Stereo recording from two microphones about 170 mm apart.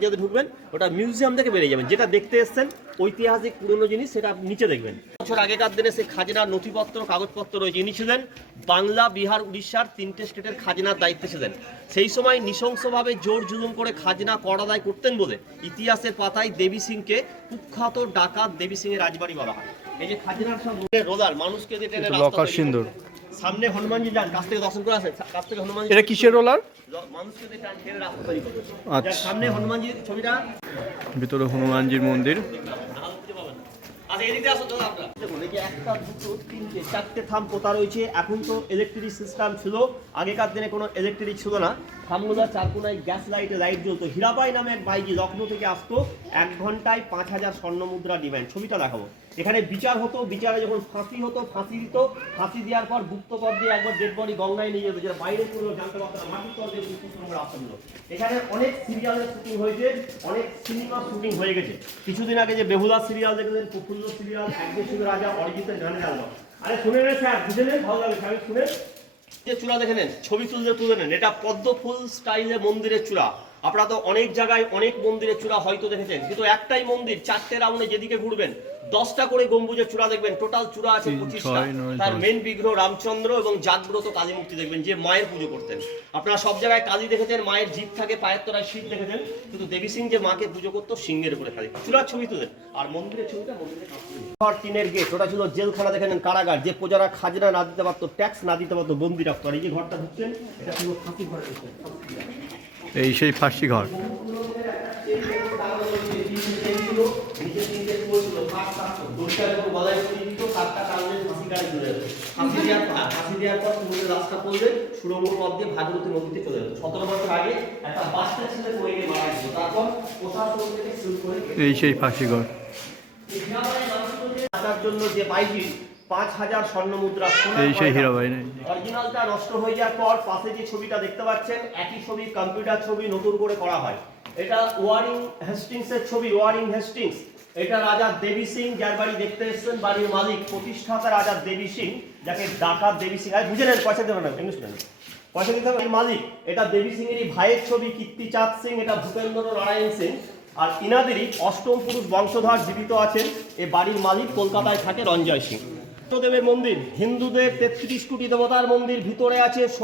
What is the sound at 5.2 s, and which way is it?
A man's voice, 90° left.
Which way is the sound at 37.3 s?
10° right (ahead or behind).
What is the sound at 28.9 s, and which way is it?
A man's voice, 5° left (ahead or behind).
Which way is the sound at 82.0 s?
75° left (ahead or behind).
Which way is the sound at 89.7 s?
90° left.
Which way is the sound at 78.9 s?
90° left.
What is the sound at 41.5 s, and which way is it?
A man's voice, 20° right (ahead or behind).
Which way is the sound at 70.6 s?
90° left.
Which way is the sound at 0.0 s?
40° right (ahead or behind).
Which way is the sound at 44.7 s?
30° right (ahead or behind).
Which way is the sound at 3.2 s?
55° right (ahead or behind).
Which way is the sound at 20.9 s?
50° left (ahead or behind).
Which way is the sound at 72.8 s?
90° left.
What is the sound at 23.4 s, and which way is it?
A man's voice, 70° left (ahead or behind).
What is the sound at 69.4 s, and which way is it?
Speech, 75° left (ahead or behind).